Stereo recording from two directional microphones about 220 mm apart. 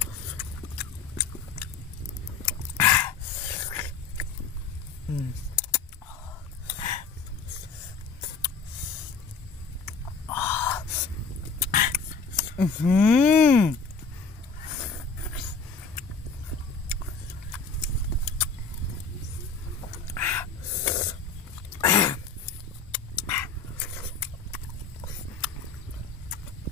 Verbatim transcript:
Mm. Mm-hmm.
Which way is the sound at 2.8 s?
15° left (ahead or behind).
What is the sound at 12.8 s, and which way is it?
Speech, 5° left (ahead or behind).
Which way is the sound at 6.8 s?
25° left (ahead or behind).